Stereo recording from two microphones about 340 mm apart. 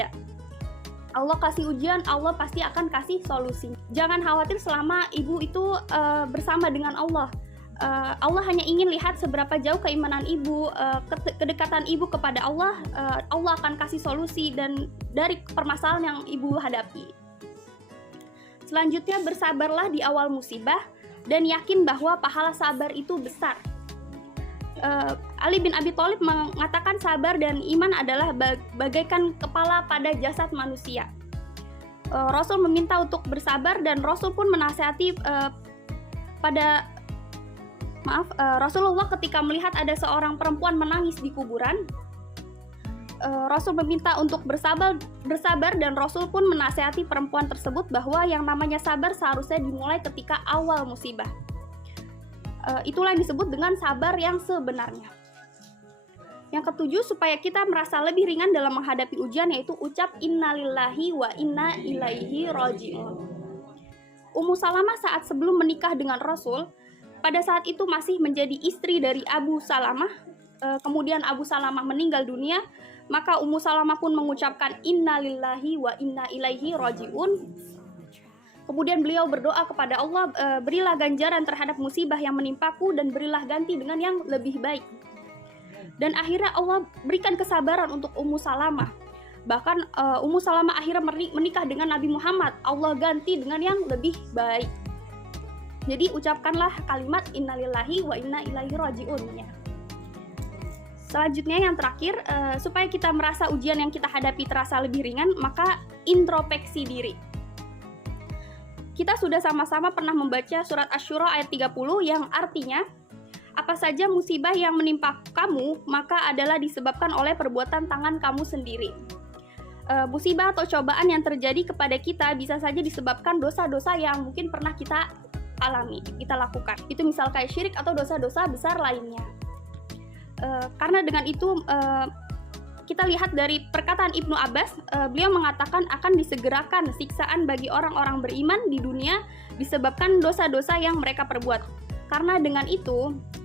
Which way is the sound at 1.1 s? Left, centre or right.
Centre.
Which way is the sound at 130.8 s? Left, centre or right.
Centre.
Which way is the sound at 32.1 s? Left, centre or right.
Centre.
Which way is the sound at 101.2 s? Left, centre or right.
Centre.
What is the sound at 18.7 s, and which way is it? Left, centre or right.
Speech, centre.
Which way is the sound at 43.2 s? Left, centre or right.
Centre.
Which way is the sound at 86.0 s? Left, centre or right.
Centre.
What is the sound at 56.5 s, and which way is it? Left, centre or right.
A woman's voice, centre.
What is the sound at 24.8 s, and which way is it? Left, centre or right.
Speech, centre.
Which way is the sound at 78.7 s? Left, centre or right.
Centre.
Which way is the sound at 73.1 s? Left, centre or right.
Centre.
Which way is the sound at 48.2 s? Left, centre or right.
Centre.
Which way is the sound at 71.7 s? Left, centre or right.
Centre.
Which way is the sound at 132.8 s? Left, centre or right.
Centre.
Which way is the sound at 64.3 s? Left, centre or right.
Centre.